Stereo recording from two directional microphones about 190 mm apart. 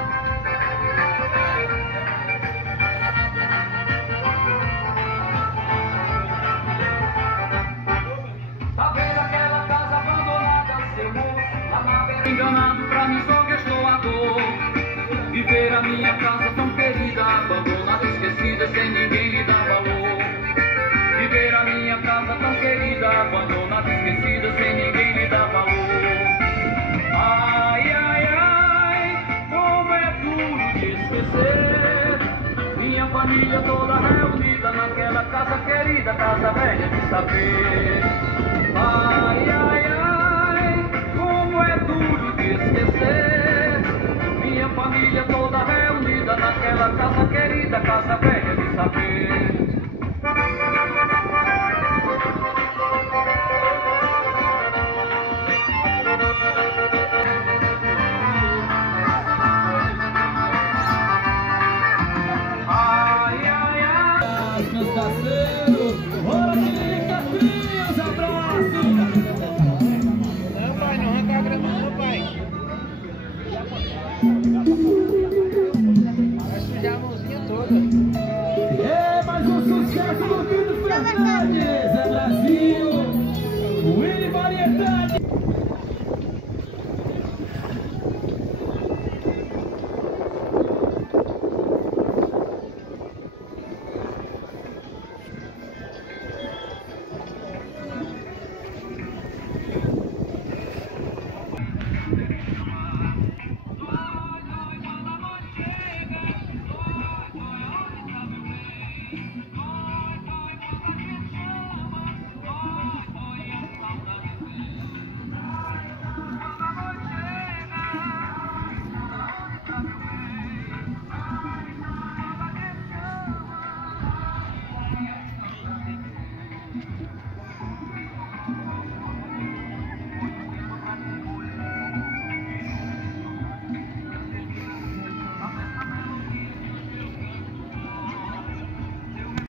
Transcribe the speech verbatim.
Enganado pra mim só restou a dor. E ver a minha casa tão querida, abandonada, esquecida, sem ninguém lhe dar valor. E ver a minha casa tão querida, abandonada, esquecida, sem ninguém lhe dar valor. Ai, ai, ai, como é duro de esquecer. Minha família toda reunida naquela casa querida, casa velha de saber. Ai, ai, ai, como é duro de esquecer. Minha família toda reunida naquela casa querida, casa velha de saber. Ai, ai, ai, meus parceiros, hora de Catrinhos, abraço. Não, pai, não arranca a grama, não, pai. Vai sujar a mãozinha toda. É mais um sucesso do Guido Fernandes, é Brasil, Willy Variedade.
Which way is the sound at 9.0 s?
35° left (ahead or behind).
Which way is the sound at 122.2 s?
15° right (ahead or behind).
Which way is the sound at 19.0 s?
55° left (ahead or behind).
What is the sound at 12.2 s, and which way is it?
Music, 45° left (ahead or behind).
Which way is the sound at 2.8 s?
30° left (ahead or behind).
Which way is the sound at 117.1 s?
10° right (ahead or behind).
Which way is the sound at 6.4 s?
35° left (ahead or behind).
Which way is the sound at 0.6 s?
60° left (ahead or behind).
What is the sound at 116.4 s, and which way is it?
Music, 10° left (ahead or behind).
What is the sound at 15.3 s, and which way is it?
Music, 50° left (ahead or behind).